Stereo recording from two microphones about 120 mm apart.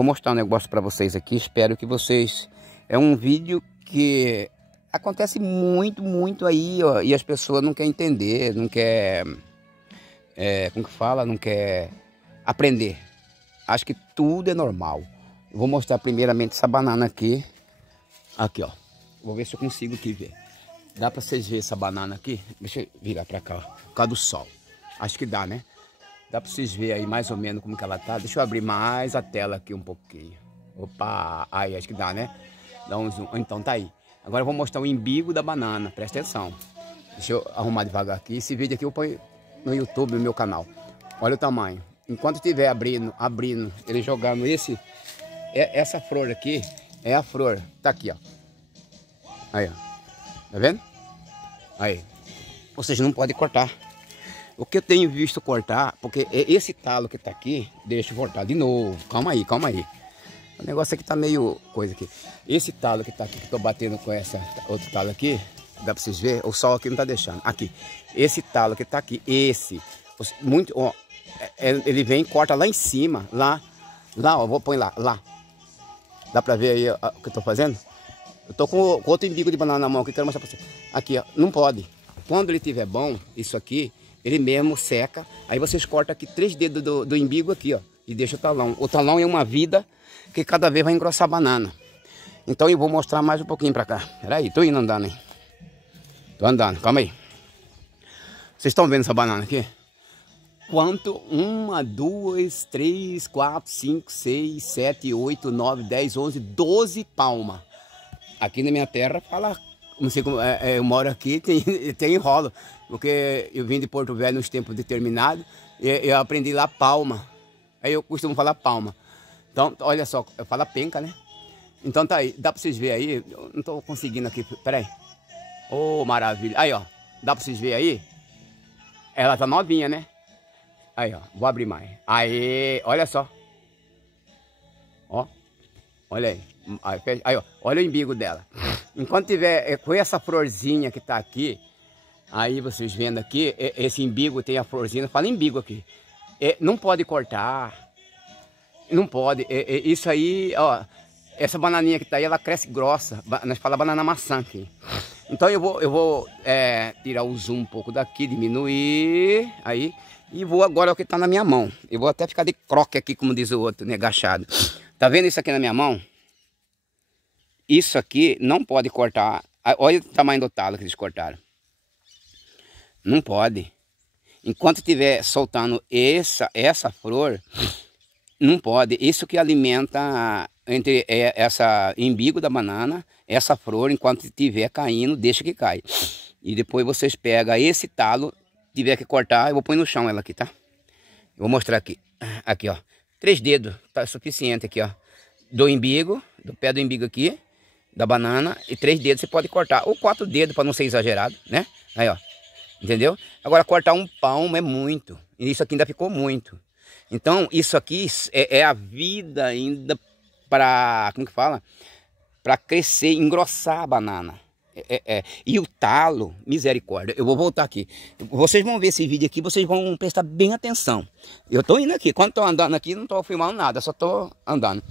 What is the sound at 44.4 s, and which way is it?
Speech, 45° left (ahead or behind).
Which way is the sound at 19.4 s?
90° left.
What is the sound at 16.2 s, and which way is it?
Speech, 25° right (ahead or behind).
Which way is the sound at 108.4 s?
45° left (ahead or behind).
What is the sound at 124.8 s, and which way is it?
Music, 30° right (ahead or behind).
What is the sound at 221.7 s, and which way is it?
Speech, 90° right.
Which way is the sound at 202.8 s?
15° right (ahead or behind).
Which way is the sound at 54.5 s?
10° left (ahead or behind).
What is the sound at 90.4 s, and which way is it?
Speech, 15° right (ahead or behind).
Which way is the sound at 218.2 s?
90° right.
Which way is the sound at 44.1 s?
70° left (ahead or behind).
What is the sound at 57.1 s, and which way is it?
Speech, 60° left (ahead or behind).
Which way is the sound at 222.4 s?
40° right (ahead or behind).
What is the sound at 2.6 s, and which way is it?
Speech, 20° right (ahead or behind).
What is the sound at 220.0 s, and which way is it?
Speech, 50° right (ahead or behind).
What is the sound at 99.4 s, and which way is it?
Speech, 30° left (ahead or behind).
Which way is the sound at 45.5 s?
80° left.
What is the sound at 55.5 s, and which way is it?
Speech, 25° left (ahead or behind).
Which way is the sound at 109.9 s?
30° left (ahead or behind).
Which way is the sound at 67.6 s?
20° left (ahead or behind).